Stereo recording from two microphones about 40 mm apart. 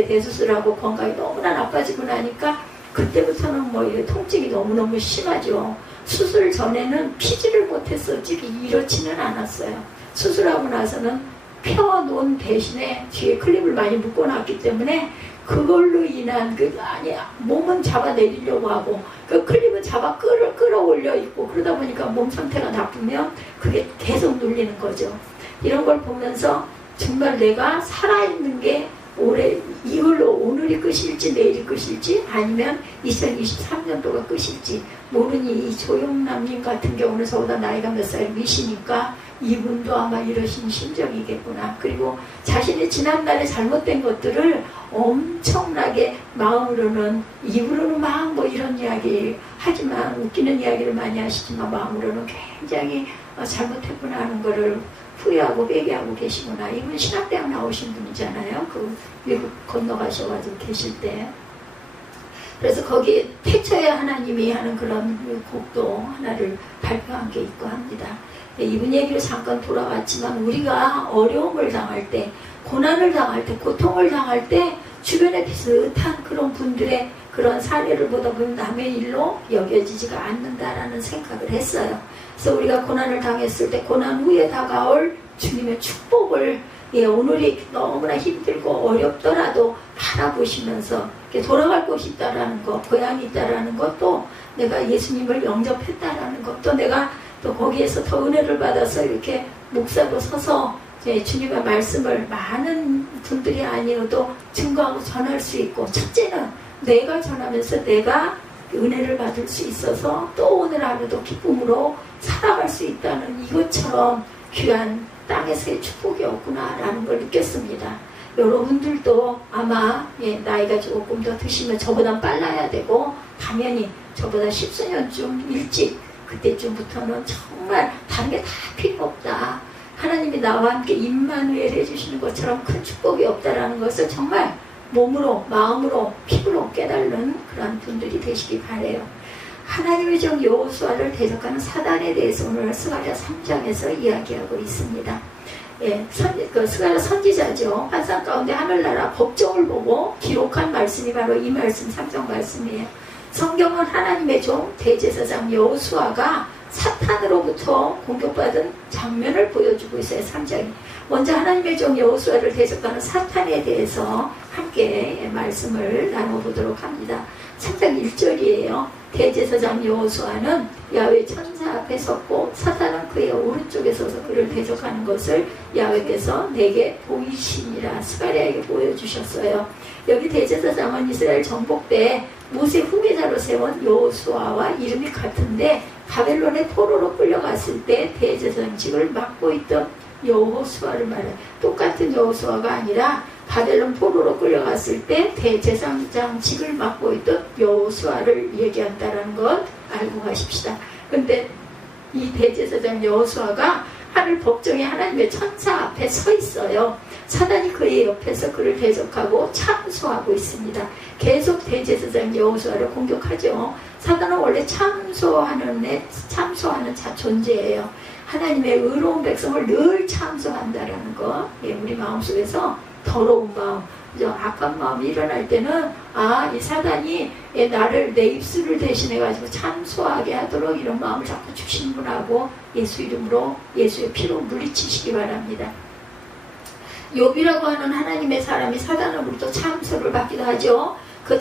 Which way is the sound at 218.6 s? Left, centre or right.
Centre.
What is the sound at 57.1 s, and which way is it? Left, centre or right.
Speech, centre.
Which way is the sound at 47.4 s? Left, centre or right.
Centre.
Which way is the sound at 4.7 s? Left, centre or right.
Centre.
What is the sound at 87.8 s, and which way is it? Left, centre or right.
Speech, centre.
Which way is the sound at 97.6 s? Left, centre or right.
Centre.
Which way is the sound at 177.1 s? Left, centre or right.
Right.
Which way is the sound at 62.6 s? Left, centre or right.
Centre.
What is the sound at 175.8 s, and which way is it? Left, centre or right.
A woman's voice, centre.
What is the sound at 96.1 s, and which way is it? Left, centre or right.
Speech, centre.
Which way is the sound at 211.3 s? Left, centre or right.
Centre.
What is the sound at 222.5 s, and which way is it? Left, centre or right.
A woman's voice, centre.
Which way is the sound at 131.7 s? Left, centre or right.
Centre.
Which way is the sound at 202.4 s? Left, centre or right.
Centre.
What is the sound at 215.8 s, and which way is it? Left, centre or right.
A woman's voice, centre.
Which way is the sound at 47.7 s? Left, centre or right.
Centre.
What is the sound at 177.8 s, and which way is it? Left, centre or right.
Speech, centre.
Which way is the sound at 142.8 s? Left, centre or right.
Centre.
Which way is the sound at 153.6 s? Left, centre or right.
Centre.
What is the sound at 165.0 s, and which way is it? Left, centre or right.
A woman's voice, centre.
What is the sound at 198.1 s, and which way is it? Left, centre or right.
A woman's voice, centre.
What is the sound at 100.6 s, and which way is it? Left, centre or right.
A woman's voice, centre.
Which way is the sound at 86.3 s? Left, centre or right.
Centre.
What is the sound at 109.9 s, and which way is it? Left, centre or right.
A woman's voice, centre.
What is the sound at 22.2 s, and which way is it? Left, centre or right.
A woman's voice, centre.